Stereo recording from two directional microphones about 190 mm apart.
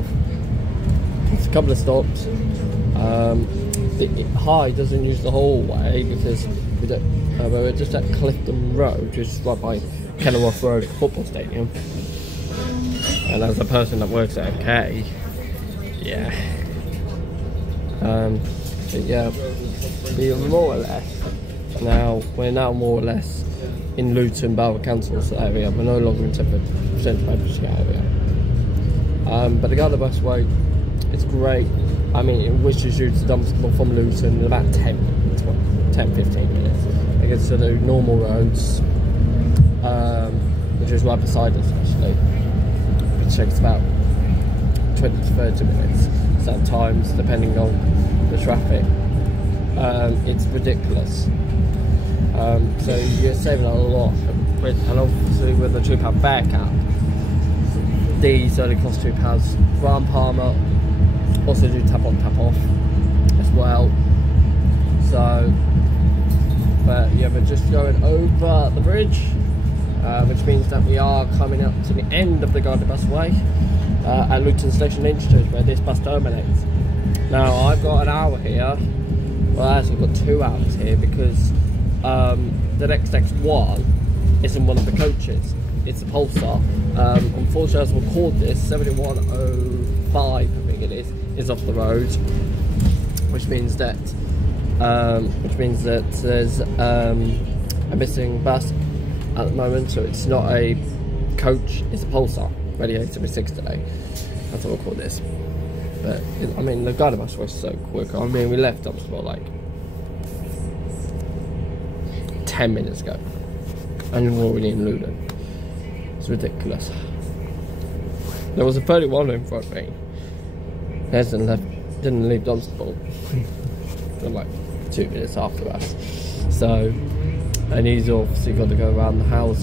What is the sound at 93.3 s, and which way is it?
Speech, 15° right (ahead or behind).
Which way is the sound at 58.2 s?
10° right (ahead or behind).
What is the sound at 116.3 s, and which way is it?
Speech, 10° right (ahead or behind).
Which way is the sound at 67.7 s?
20° right (ahead or behind).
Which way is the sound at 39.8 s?
20° right (ahead or behind).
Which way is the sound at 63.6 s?
20° right (ahead or behind).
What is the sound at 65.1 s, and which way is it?
Vehicle, 15° right (ahead or behind).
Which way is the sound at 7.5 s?
25° right (ahead or behind).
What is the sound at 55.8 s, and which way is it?
Speech, 15° right (ahead or behind).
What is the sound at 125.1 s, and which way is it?
Speech, 10° right (ahead or behind).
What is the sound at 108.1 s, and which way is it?
Speech, 15° right (ahead or behind).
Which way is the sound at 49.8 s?
15° right (ahead or behind).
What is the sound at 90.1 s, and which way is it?
Speech, 10° right (ahead or behind).